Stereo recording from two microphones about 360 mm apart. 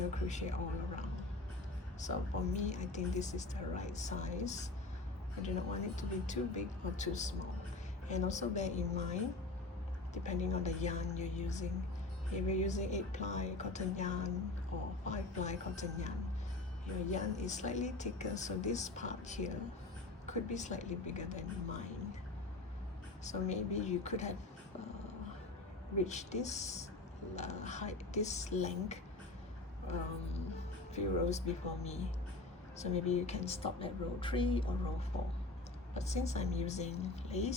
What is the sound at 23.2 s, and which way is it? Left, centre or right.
Speech, centre.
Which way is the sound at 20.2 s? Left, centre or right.
Centre.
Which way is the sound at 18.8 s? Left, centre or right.
Centre.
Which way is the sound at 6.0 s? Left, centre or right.
Centre.